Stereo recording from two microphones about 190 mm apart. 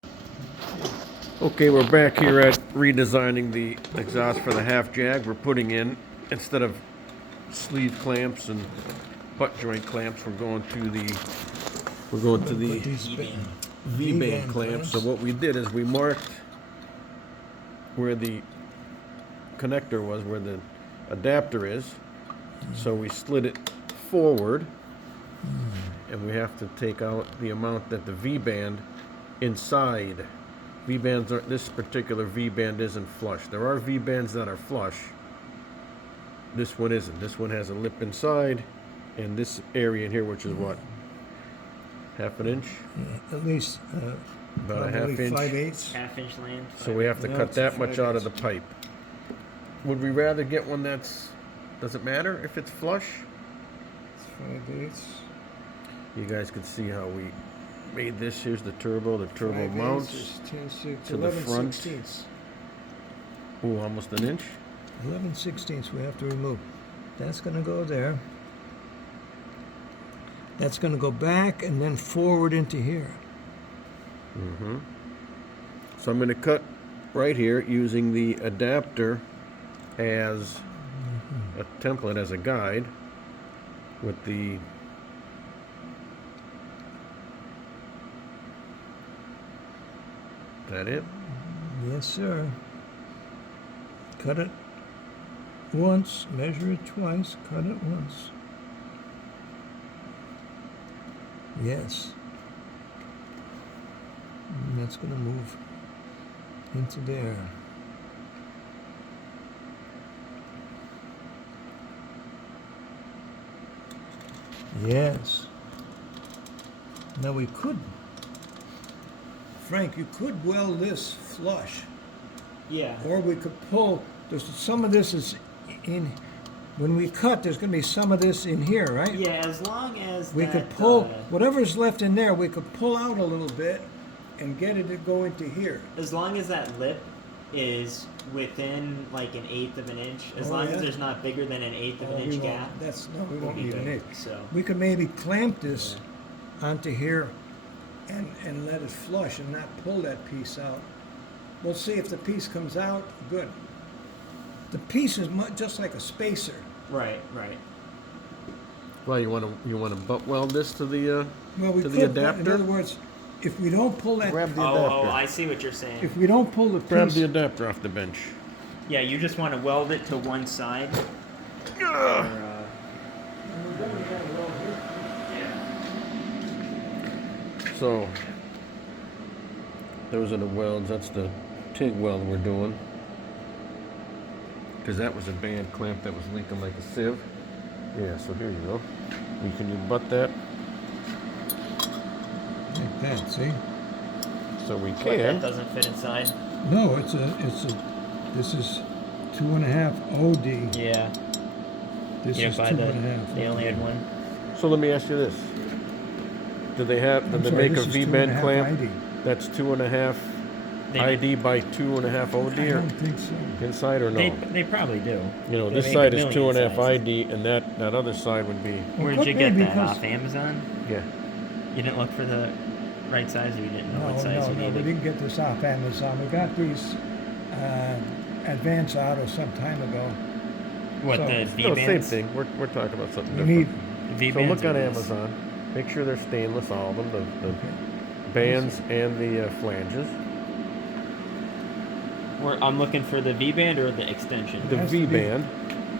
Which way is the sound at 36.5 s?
10° left (ahead or behind).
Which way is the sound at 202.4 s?
35° left (ahead or behind).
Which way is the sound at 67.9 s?
60° left (ahead or behind).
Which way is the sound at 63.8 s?
10° left (ahead or behind).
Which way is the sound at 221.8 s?
45° left (ahead or behind).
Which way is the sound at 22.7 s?
5° left (ahead or behind).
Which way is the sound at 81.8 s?
10° left (ahead or behind).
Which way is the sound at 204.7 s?
25° left (ahead or behind).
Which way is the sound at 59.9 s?
50° left (ahead or behind).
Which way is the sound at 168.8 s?
40° left (ahead or behind).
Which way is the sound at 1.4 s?
15° left (ahead or behind).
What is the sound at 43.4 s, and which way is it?
Speech, 60° left (ahead or behind).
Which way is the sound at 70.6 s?
65° left (ahead or behind).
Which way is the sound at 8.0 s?
5° left (ahead or behind).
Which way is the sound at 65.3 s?
65° left (ahead or behind).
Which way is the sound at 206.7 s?
20° left (ahead or behind).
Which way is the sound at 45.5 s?
45° left (ahead or behind).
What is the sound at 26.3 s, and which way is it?
Speech, 10° left (ahead or behind).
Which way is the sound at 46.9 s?
10° left (ahead or behind).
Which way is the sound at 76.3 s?
15° left (ahead or behind).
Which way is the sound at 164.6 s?
35° left (ahead or behind).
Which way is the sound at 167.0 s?
30° left (ahead or behind).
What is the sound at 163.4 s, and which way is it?
Speech, 55° left (ahead or behind).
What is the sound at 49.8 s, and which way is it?
Speech, 5° left (ahead or behind).